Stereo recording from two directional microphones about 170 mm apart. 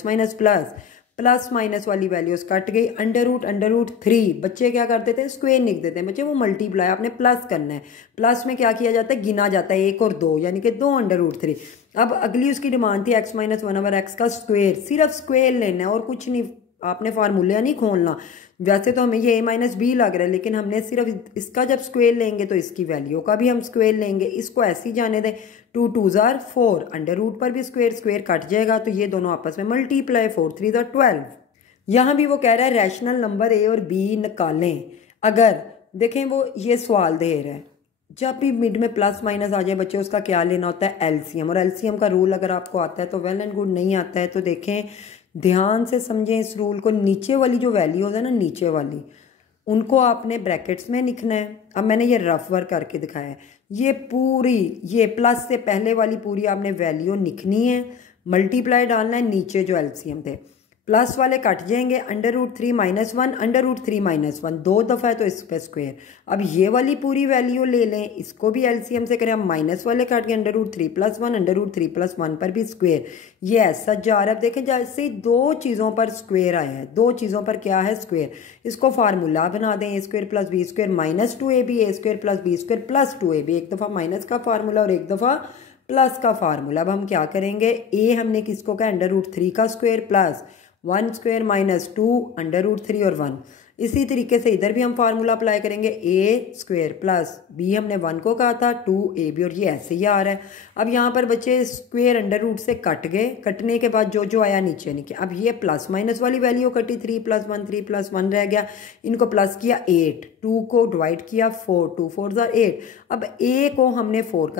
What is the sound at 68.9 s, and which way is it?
A woman's voice, 45° left (ahead or behind).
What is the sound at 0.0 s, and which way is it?
Speech, 50° left (ahead or behind).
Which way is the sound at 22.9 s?
50° left (ahead or behind).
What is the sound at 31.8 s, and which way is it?
Speech, 40° left (ahead or behind).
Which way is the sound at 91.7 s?
45° left (ahead or behind).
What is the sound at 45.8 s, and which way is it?
Speech, 35° left (ahead or behind).